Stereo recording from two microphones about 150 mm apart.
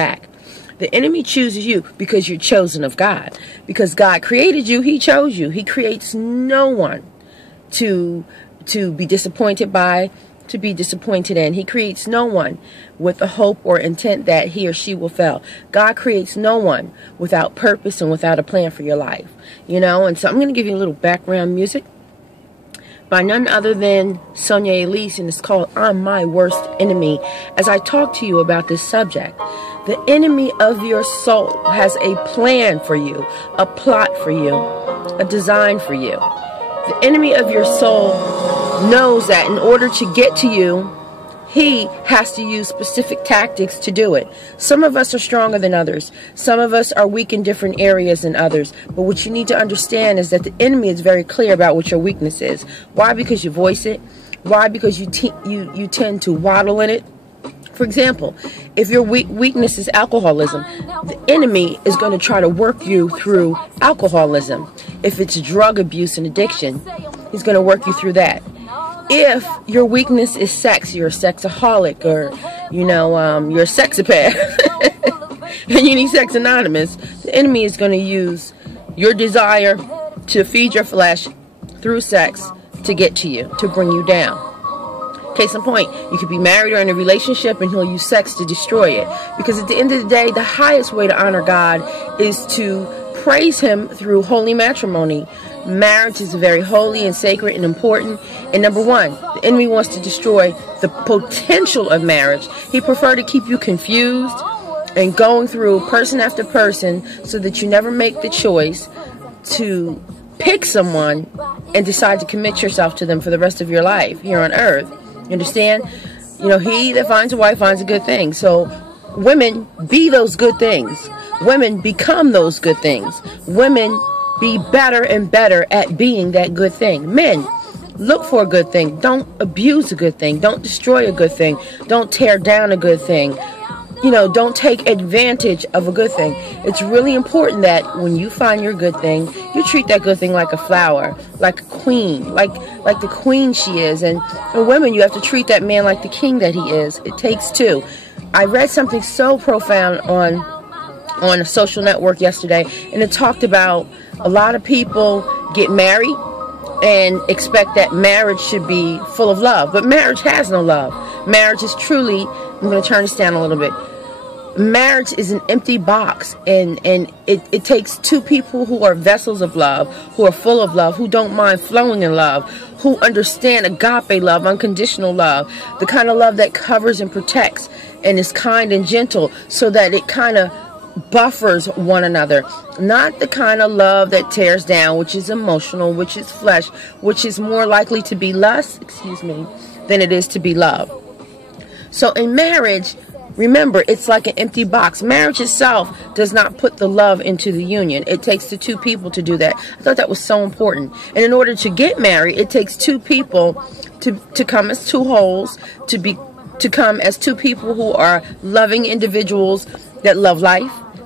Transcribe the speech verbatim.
back. The enemy chooses you because you're chosen of God. Because God created you, he chose you. He creates no one to, to be disappointed by, to be disappointed in. He creates no one with the hope or intent that he or she will fail. God creates no one without purpose and without a plan for your life. You know, and so I'm going to give you a little background music by none other than Sonia Elise, and it's called I'm My Worst Enemy, as I talk to you about this subject. The enemy of your soul has a plan for you, a plot for you, a design for you. The enemy of your soul knows that in order to get to you, he has to use specific tactics to do it. Some of us are stronger than others. Some of us are weak in different areas than others. But what you need to understand is that the enemy is very clear about what your weakness is. Why? Because you voice it. Why? Because you, te you, you tend to waddle in it. For example, if your weak weakness is alcoholism, the enemy is going to try to work you through alcoholism. If it's drug abuse and addiction, he's going to work you through that. If your weakness is sex, you're a sexaholic, or, you know, um, you're a sexopath, and you need Sex Anonymous, the enemy is going to use your desire to feed your flesh through sex to get to you, to bring you down. Case in point, you could be married or in a relationship and he'll use sex to destroy it. Because at the end of the day, the highest way to honor God is to praise him through holy matrimony. Marriage is very holy and sacred and important. And number one, the enemy wants to destroy the potential of marriage. He prefers to keep you confused and going through person after person so that you never make the choice to pick someone and decide to commit yourself to them for the rest of your life here on earth. You understand? You know, he that finds a wife finds a good thing. So women, be those good things. Women, become those good things. Women, be better and better at being that good thing. Men, look for a good thing. Don't abuse a good thing. Don't destroy a good thing. Don't tear down a good thing. You know, don't take advantage of a good thing. It's really important that when you find your good thing, you treat that good thing like a flower, like a queen, like like the queen she is. And for women, you have to treat that man like the king that he is. It takes two. I read something so profound on on a social network yesterday, and it talked about a lot of people get married and expect that marriage should be full of love. But marriage has no love. Marriage is truly, I'm going to turn this down a little bit. Marriage is an empty box, and, and it, it takes two people who are vessels of love, who are full of love, who don't mind flowing in love, who understand agape love, unconditional love, the kind of love that covers and protects and is kind and gentle, so that it kind of buffers one another. Not the kind of love that tears down, which is emotional, which is flesh, which is more likely to be lust, excuse me, than it is to be love. So in marriage, remember, it's like an empty box. Marriage itself does not put the love into the union. It takes the two people to do that. I thought that was so important. And in order to get married, it takes two people to, to come as two wholes, to be to come as two people who are loving individuals that love life,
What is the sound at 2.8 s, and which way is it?
Speech, 35° left (ahead or behind).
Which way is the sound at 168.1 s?
25° left (ahead or behind).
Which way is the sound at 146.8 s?
10° right (ahead or behind).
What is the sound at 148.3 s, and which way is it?
Speech, 25° left (ahead or behind).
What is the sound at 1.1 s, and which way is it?
Speech, 10° right (ahead or behind).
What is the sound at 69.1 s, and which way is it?
Speech, 30° left (ahead or behind).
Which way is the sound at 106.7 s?
15° right (ahead or behind).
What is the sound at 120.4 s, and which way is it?
Speech, 30° left (ahead or behind).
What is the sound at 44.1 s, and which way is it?
Speech, 25° left (ahead or behind).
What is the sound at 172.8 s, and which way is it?
Speech, 15° right (ahead or behind).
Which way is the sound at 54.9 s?
20° right (ahead or behind).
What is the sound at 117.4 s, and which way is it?
Speech, 30° left (ahead or behind).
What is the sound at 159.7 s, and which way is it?
Speech, 30° left (ahead or behind).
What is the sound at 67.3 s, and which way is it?
Speech, 25° left (ahead or behind).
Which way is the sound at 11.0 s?
35° left (ahead or behind).